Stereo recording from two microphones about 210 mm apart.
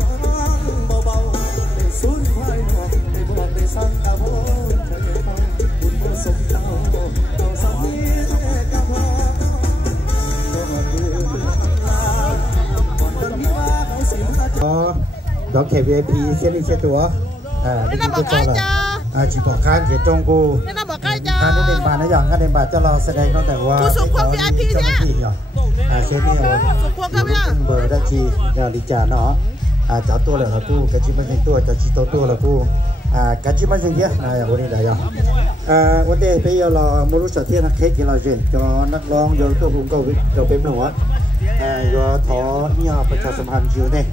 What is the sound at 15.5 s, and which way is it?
Speech, 45° right (ahead or behind).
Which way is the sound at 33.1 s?
40° right (ahead or behind).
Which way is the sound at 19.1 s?
45° right (ahead or behind).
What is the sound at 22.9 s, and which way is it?
Speech, 25° right (ahead or behind).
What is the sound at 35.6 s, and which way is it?
Speech, 45° right (ahead or behind).